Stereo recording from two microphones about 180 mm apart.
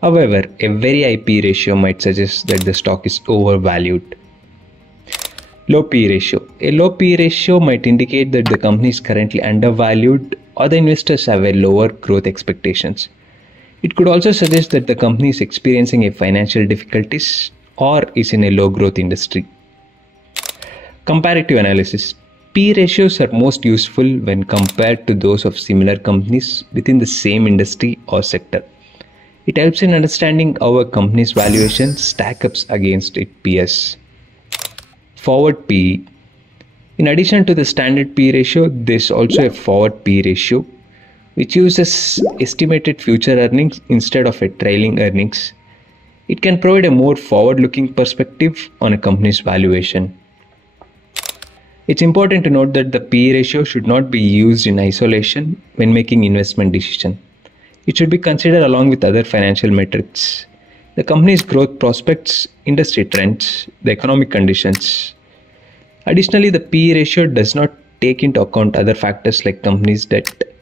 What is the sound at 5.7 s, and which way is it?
Speech, 40° right (ahead or behind).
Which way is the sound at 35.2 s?
35° right (ahead or behind).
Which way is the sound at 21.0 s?
40° right (ahead or behind).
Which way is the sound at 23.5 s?
35° right (ahead or behind).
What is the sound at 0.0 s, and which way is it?
Speech, 40° right (ahead or behind).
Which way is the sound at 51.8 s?
40° right (ahead or behind).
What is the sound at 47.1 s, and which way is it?
Speech, 35° right (ahead or behind).